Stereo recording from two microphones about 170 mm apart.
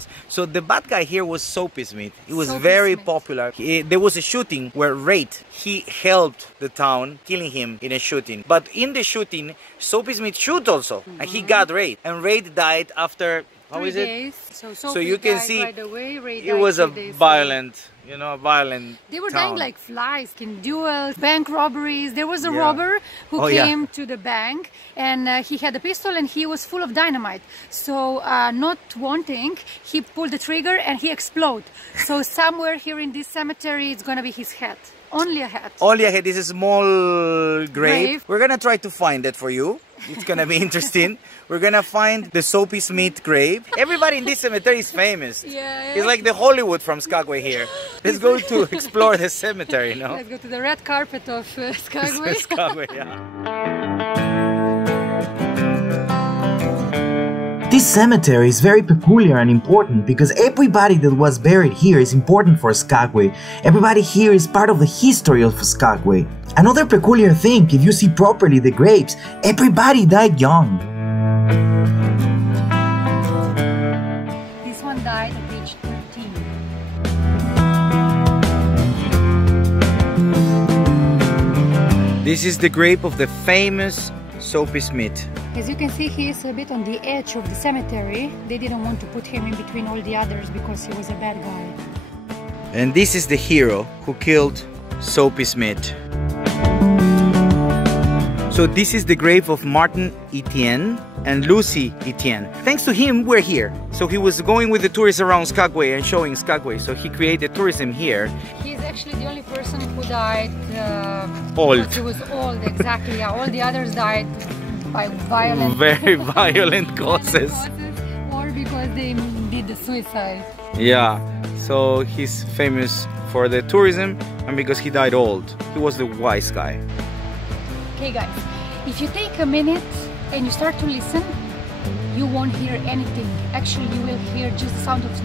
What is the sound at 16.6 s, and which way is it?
Speech, 10° right (ahead or behind).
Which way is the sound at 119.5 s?
25° left (ahead or behind).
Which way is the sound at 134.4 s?
10° right (ahead or behind).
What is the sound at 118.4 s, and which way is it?
Music, 55° left (ahead or behind).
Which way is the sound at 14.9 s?
10° right (ahead or behind).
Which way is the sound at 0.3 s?
10° right (ahead or behind).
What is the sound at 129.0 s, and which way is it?
Speech, 5° right (ahead or behind).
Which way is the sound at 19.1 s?
20° left (ahead or behind).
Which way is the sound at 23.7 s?
15° left (ahead or behind).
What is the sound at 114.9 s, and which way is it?
Speech, 15° left (ahead or behind).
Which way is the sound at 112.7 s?
5° left (ahead or behind).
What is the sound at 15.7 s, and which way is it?
Speech, 15° left (ahead or behind).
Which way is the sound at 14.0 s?
20° left (ahead or behind).